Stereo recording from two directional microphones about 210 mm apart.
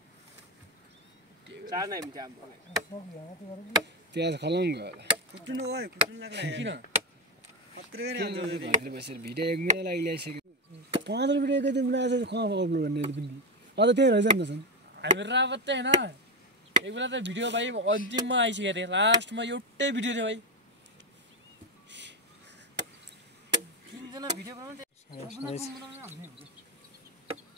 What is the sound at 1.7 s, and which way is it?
Speech, 15° right (ahead or behind).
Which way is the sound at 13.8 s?
55° right (ahead or behind).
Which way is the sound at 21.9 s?
55° right (ahead or behind).